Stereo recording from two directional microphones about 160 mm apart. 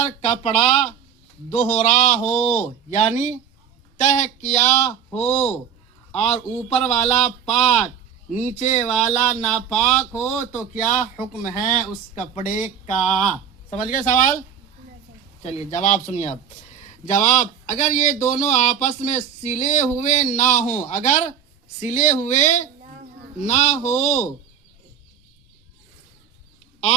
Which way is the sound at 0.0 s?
45° left (ahead or behind).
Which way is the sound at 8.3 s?
50° left (ahead or behind).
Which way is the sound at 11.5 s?
55° left (ahead or behind).